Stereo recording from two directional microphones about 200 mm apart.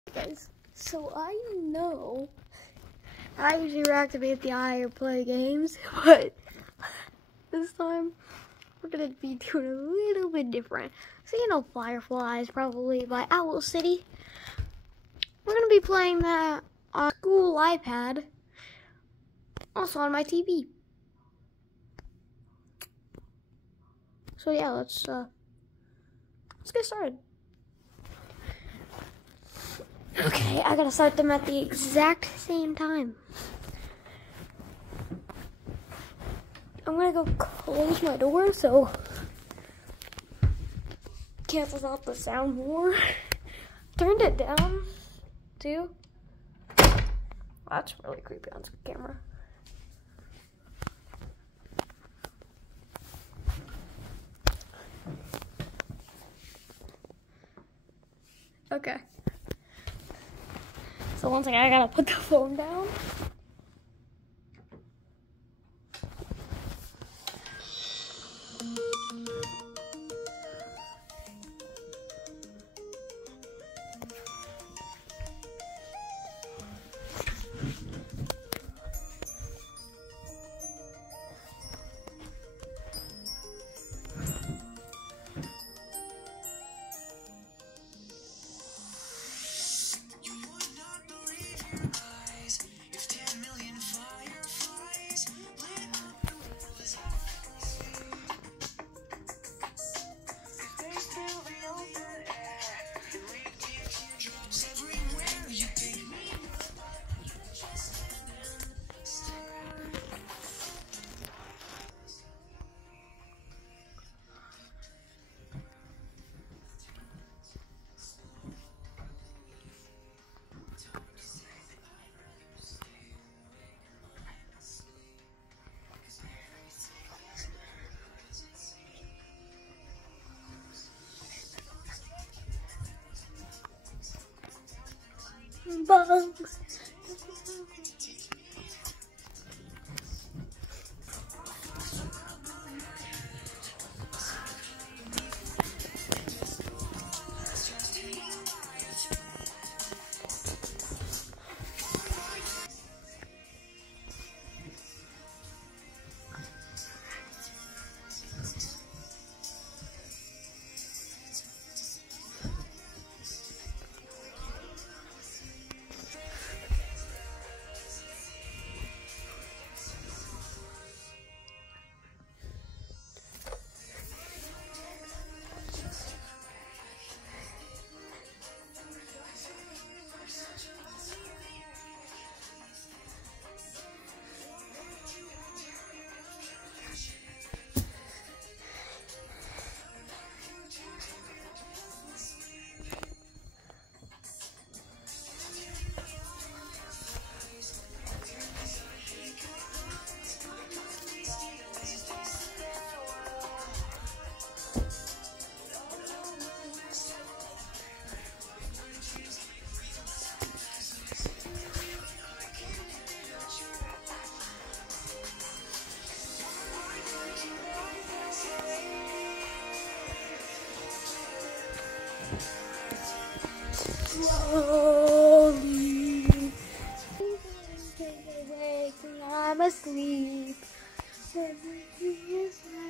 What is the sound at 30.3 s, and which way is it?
A child's voice, centre (ahead or behind).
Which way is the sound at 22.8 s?
10° left (ahead or behind).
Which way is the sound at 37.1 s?
15° left (ahead or behind).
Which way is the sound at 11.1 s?
10° right (ahead or behind).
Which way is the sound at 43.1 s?
40° right (ahead or behind).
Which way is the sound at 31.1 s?
5° right (ahead or behind).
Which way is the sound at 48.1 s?
15° right (ahead or behind).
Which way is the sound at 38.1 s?
10° right (ahead or behind).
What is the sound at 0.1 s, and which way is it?
A child's voice, 15° right (ahead or behind).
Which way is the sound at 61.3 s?
30° right (ahead or behind).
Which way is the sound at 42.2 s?
15° right (ahead or behind).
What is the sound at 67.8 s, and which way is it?
Music, centre (ahead or behind).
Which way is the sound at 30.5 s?
15° left (ahead or behind).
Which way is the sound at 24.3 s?
20° left (ahead or behind).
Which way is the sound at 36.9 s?
5° left (ahead or behind).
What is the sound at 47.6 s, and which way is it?
Speech, 5° left (ahead or behind).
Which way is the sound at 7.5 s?
5° left (ahead or behind).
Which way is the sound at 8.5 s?
10° right (ahead or behind).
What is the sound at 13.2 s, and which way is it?
A child's voice, 10° left (ahead or behind).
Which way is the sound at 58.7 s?
5° right (ahead or behind).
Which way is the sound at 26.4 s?
5° left (ahead or behind).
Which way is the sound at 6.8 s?
10° right (ahead or behind).